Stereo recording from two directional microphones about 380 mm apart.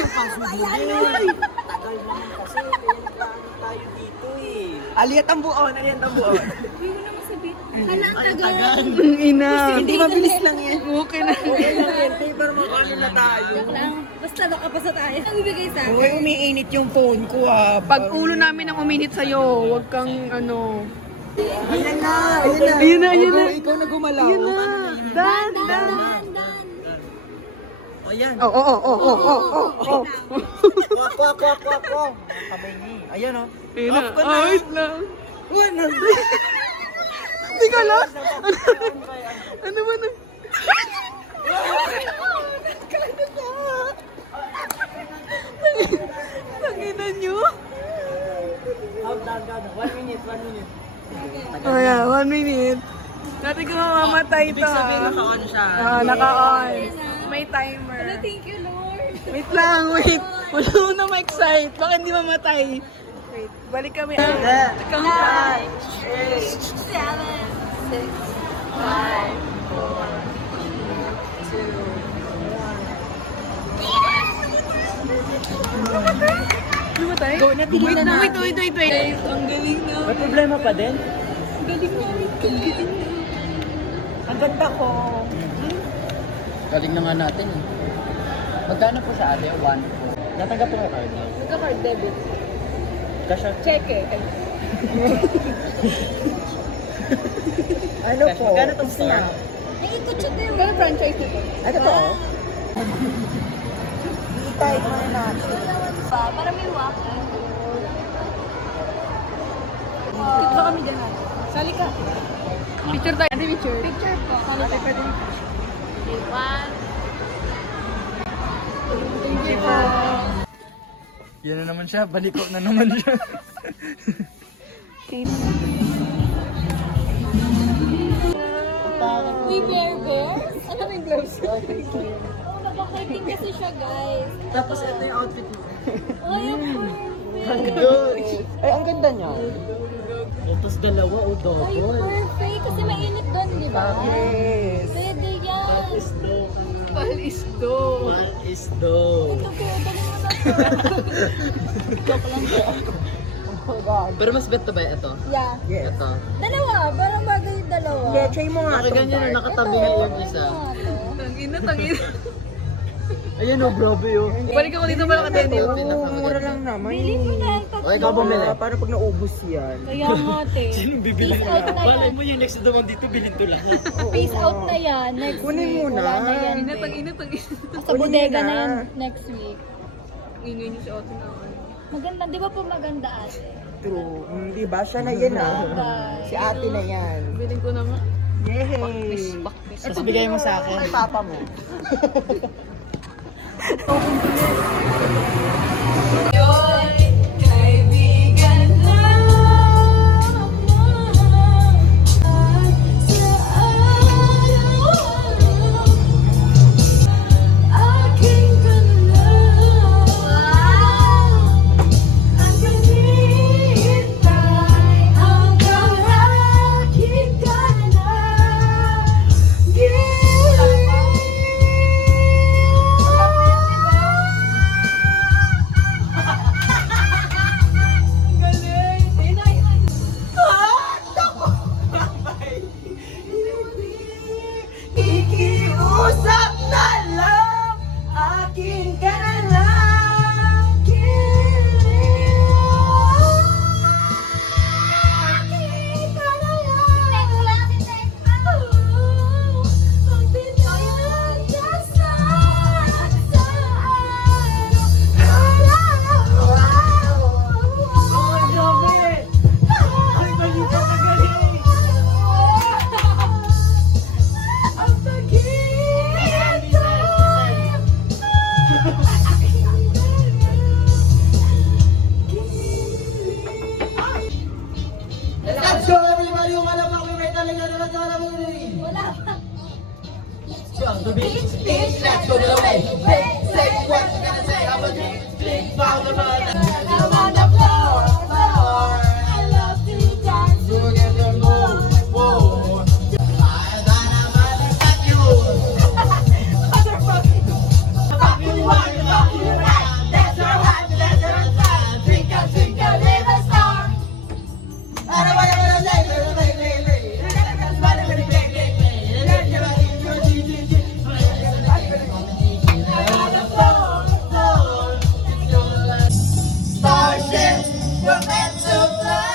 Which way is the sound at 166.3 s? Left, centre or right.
Centre.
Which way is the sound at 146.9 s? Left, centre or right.
Centre.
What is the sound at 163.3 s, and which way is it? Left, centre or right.
Speech, centre.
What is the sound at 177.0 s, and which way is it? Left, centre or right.
Speech, centre.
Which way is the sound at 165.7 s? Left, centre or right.
Centre.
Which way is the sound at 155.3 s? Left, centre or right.
Centre.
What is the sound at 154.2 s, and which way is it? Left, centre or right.
Speech, centre.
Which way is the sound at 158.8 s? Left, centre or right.
Centre.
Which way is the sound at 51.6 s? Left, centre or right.
Centre.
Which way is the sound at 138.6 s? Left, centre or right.
Centre.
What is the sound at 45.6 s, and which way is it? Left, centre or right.
Chatter, centre.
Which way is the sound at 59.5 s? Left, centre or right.
Centre.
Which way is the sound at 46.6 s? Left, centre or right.
Centre.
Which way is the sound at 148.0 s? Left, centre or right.
Centre.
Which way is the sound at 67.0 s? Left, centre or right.
Centre.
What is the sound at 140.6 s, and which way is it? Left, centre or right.
Speech, centre.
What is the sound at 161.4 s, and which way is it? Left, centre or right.
Speech, centre.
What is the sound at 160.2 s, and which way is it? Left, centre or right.
Music, centre.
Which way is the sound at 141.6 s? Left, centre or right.
Centre.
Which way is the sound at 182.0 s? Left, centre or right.
Centre.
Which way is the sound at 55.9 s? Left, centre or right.
Centre.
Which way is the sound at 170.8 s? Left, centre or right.
Centre.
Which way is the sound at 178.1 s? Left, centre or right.
Centre.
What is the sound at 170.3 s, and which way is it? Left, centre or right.
Speech, centre.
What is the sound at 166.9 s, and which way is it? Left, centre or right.
A woman's voice, centre.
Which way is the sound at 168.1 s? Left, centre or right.
Centre.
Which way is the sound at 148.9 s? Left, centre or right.
Left.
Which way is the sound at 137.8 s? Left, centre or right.
Centre.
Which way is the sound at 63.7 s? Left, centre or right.
Centre.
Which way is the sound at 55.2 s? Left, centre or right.
Centre.